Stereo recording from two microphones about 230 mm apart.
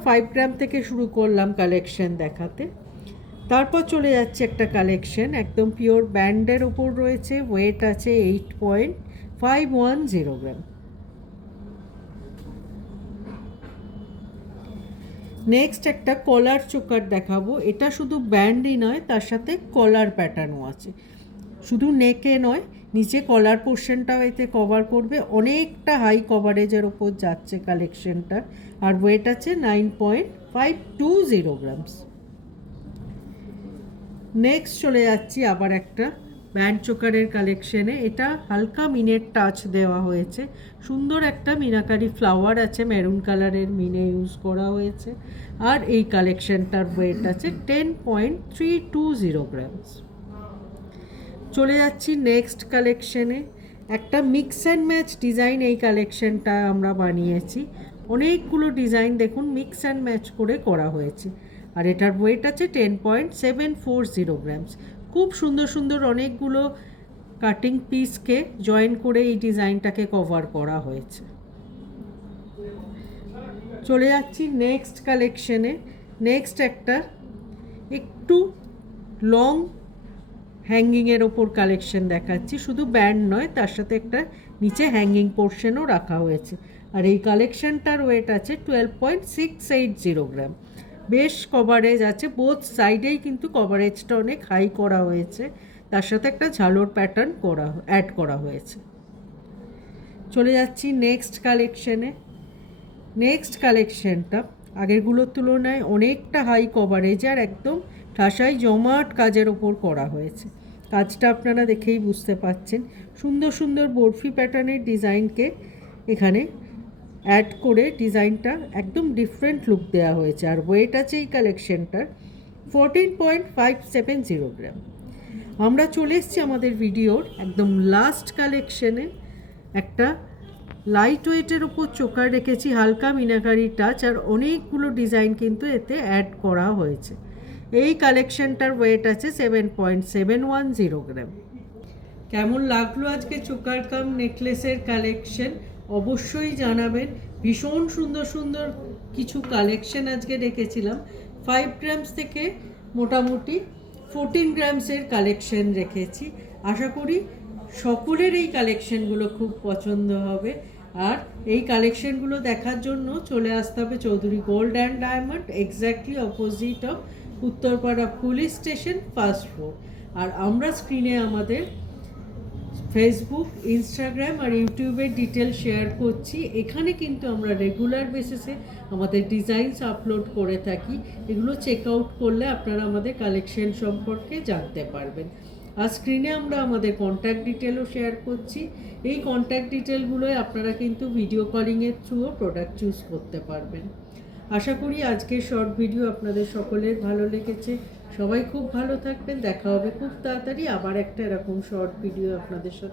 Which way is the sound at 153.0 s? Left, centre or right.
Centre.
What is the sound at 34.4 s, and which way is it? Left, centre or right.
A woman's voice, right.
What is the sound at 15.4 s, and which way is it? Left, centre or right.
A woman's voice, right.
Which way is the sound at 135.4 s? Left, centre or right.
Right.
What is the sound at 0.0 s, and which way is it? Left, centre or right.
A woman's voice, right.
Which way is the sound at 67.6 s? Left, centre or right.
Right.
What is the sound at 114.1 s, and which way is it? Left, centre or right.
A woman's voice, right.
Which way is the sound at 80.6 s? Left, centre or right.
Right.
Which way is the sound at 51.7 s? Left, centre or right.
Right.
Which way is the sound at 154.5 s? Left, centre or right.
Centre.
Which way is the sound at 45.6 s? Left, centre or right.
Right.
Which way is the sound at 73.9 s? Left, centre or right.
Right.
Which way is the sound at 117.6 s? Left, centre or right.
Right.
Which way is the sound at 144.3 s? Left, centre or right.
Centre.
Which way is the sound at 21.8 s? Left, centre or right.
Right.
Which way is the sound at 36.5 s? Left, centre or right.
Right.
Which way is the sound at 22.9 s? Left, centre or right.
Right.